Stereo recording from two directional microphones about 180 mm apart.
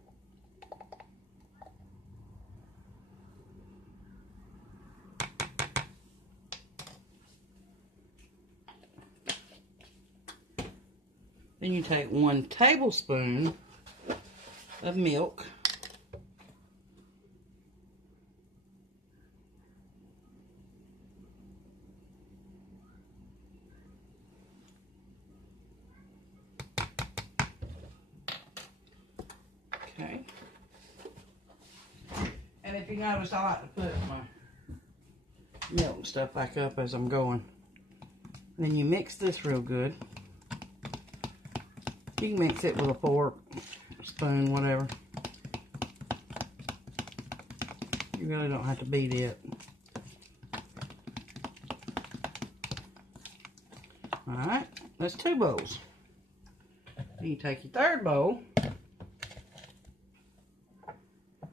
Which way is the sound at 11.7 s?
40° right (ahead or behind).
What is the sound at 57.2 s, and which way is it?
Speech, 5° right (ahead or behind).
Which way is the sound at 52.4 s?
Centre (ahead or behind).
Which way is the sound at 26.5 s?
5° right (ahead or behind).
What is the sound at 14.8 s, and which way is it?
Speech, 40° right (ahead or behind).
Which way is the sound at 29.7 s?
45° right (ahead or behind).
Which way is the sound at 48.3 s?
15° right (ahead or behind).